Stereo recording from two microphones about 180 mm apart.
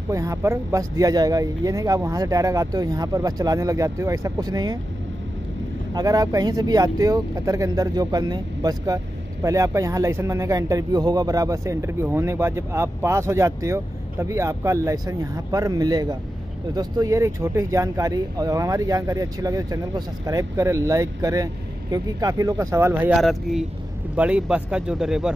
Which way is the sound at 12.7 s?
15° right (ahead or behind).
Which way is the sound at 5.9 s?
20° right (ahead or behind).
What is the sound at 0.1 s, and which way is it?
Speech, 15° right (ahead or behind).